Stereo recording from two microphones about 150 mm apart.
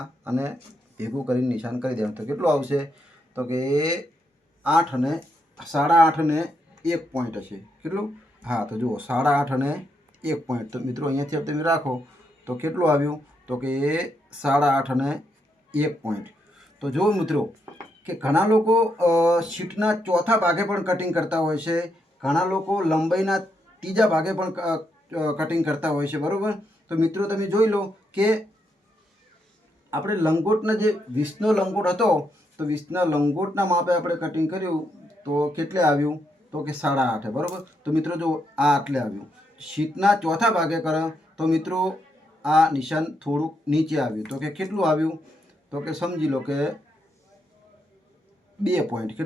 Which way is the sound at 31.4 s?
Centre (ahead or behind).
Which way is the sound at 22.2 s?
5° left (ahead or behind).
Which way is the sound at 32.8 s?
15° right (ahead or behind).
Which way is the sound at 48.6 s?
10° right (ahead or behind).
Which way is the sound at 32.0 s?
15° right (ahead or behind).